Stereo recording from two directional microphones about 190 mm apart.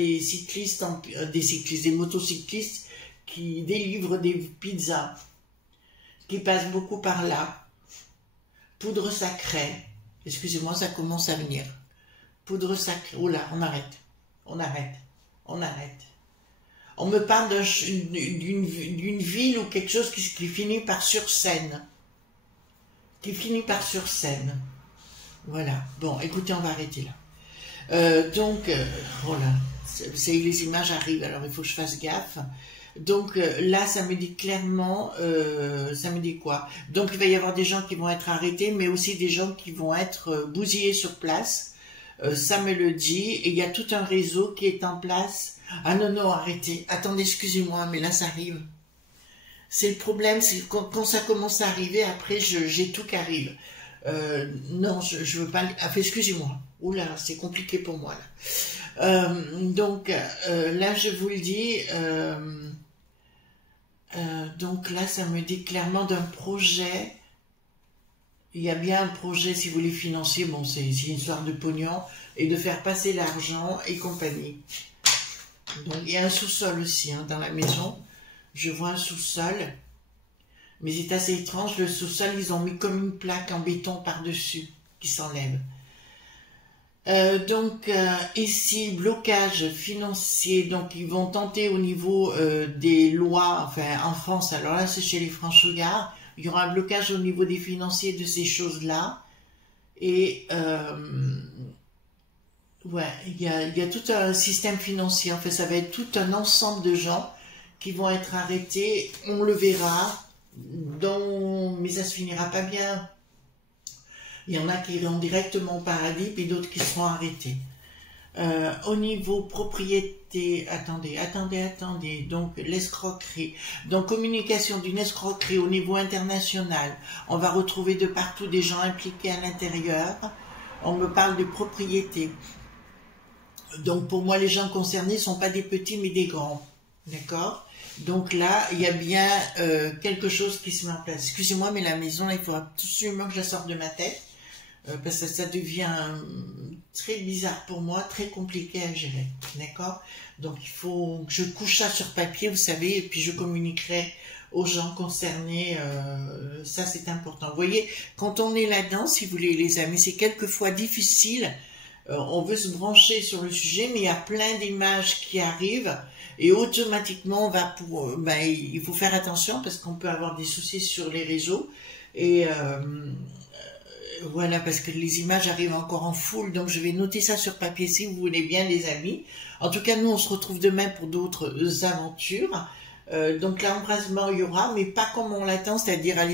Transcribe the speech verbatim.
des cyclistes, des cyclistes, des motocyclistes qui délivrent des pizzas, qui passent beaucoup par là. Poudre sacrée. Excusez-moi, ça commence à venir. Poudre sacrée. Oh là, on arrête. On arrête. On arrête. On me parle d'une ville ou quelque chose qui, qui finit par sur Seine. Qui finit par sur Seine. Voilà. Bon, écoutez, on va arrêter là. Euh, donc, euh, voilà. C'est, les images arrivent, alors il faut que je fasse gaffe. Donc euh, là, ça me dit clairement, euh, ça me dit quoi? Donc il va y avoir des gens qui vont être arrêtés, mais aussi des gens qui vont être euh, bousillés sur place. Euh, ça me le dit. Et il y a tout un réseau qui est en place. Ah non, non, arrêtez. Attendez, excusez-moi, mais là, ça arrive. C'est le problème, c'est quand, quand ça commence à arriver, après, j'ai tout qui arrive. Euh, non, je, je veux pas... Ah, excusez-moi. Oula, c'est compliqué pour moi, là. Euh, donc, euh, là, je vous le dis... Euh, euh, donc là, ça me dit clairement d'un projet... Il y a bien un projet, si vous voulez, financier. Bon, c'est une histoire de pognon et de faire passer l'argent et compagnie. Donc, il y a un sous-sol aussi hein, dans la maison. Je vois un sous-sol. Mais c'est assez étrange. Le sous-sol, ils ont mis comme une plaque en béton par-dessus qui s'enlève. Euh, donc, euh, ici, blocage financier. Donc, ils vont tenter au niveau euh, des lois, enfin, en France. Alors là, c'est chez les Franchards. Il y aura un blocage au niveau des financiers de ces choses-là. Et... Euh, Ouais, il y a, il y a tout un système financier. En fait, ça va être tout un ensemble de gens qui vont être arrêtés. On le verra. Dont, mais ça se finira pas bien. Il y en a qui iront directement au paradis, puis d'autres qui seront arrêtés. Euh, au niveau propriété, attendez, attendez, attendez. Donc, l'escroquerie. Donc, communication d'une escroquerie au niveau international. On va retrouver de partout des gens impliqués à l'intérieur. On me parle de propriété. Donc, pour moi, les gens concernés ne sont pas des petits, mais des grands. D'accord? Donc là, il y a bien euh, quelque chose qui se met en place. Excusez-moi, mais la maison, là, il faudra absolument que je la sorte de ma tête. Euh, parce que ça devient euh, très bizarre pour moi, très compliqué à gérer. D'accord? Donc, il faut que je couche ça sur papier, vous savez, et puis je communiquerai aux gens concernés. Euh, ça, c'est important. Vous voyez, quand on est là-dedans, si vous voulez, les amis, c'est quelquefois difficile. Euh, on veut se brancher sur le sujet, mais il y a plein d'images qui arrivent et automatiquement, on va pour, ben, il faut faire attention parce qu'on peut avoir des soucis sur les réseaux. Et euh, voilà, parce que les images arrivent encore en foule, donc je vais noter ça sur papier si vous voulez bien, les amis. En tout cas, nous, on se retrouve demain pour d'autres aventures. Euh, donc l'embrasement, il y aura, mais pas comme on l'attend, c'est-à-dire aller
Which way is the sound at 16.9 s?
45° left (ahead or behind).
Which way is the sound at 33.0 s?
45° left (ahead or behind).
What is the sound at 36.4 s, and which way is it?
Speech, 45° left (ahead or behind).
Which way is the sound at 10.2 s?
45° left (ahead or behind).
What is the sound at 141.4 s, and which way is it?
Speech, 50° left (ahead or behind).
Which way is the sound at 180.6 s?
45° left (ahead or behind).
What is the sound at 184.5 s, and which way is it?
A man's voice, 40° left (ahead or behind).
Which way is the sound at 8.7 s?
45° left (ahead or behind).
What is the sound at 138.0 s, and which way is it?
Speech, 40° left (ahead or behind).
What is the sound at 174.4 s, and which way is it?
A man's voice, 50° left (ahead or behind).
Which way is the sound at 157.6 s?
50° left (ahead or behind).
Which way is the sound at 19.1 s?
45° left (ahead or behind).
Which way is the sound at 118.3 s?
45° left (ahead or behind).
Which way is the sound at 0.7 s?
45° left (ahead or behind).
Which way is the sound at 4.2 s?
45° left (ahead or behind).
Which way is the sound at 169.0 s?
50° left (ahead or behind).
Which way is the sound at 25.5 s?
45° left (ahead or behind).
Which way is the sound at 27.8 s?
50° left (ahead or behind).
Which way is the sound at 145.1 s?
50° left (ahead or behind).